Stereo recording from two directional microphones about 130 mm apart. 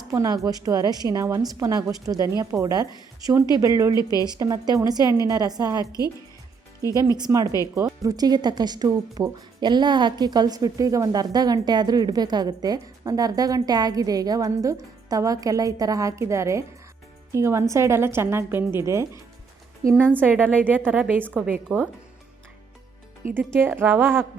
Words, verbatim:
Spoon ಆಗುವಷ್ಟು ಅರಶಿನ, ಒಂದು ಸ್ಪೂನ್ ಆಗುವಷ್ಟು ಧನಿಯಾ ಪೌಡರ್, ಶುಂಠಿ ಬೆಳ್ಳುಳ್ಳಿ ಪೇಸ್ಟ್ ಮತ್ತು ಹುಣಸೆ ಹಣ್ಣಿನ ರಸ ಹಾಕಿ ಈಗ ಮಿಕ್ಸ್ ಮಾಡಬೇಕು. ರುಚಿಗೆ ತಕ್ಕಷ್ಟು ಉಪ್ಪು ಎಲ್ಲ ಹಾಕಿ ಕಲಿಸ್ಬಿಟ್ಟು ಈಗ ಒಂದು ಅರ್ಧ ಗಂಟೆ ಆದರೂ ಇಡಬೇಕಾಗುತ್ತೆ. ಒಂದು ಅರ್ಧ ಗಂಟೆ ಆಗಿದೆ. ಈಗ ಒಂದು ತವಕ್ಕೆಲ್ಲ ಈ ಥರ ಹಾಕಿದ್ದಾರೆ. ಈಗ ಒಂದು ಸೈಡೆಲ್ಲ ಚೆನ್ನಾಗಿ ಬೆಂದಿದೆ, ಇನ್ನೊಂದು ಸೈಡೆಲ್ಲ ಇದೇ ಥರ ಬೇಯಿಸ್ಕೋಬೇಕು. ಇದಕ್ಕೆ ರವೆ ಹಾಕಬೇಕು.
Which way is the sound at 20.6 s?
15° right (ahead or behind).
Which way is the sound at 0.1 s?
25° right (ahead or behind).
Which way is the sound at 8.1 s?
30° right (ahead or behind).